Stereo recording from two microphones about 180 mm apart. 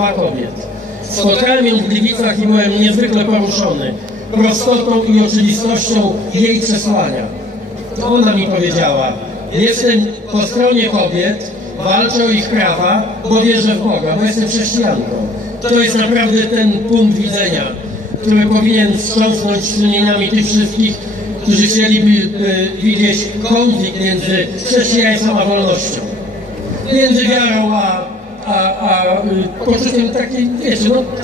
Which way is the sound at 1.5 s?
45° right (ahead or behind).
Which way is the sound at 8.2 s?
50° right (ahead or behind).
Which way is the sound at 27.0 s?
45° right (ahead or behind).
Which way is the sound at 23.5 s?
45° right (ahead or behind).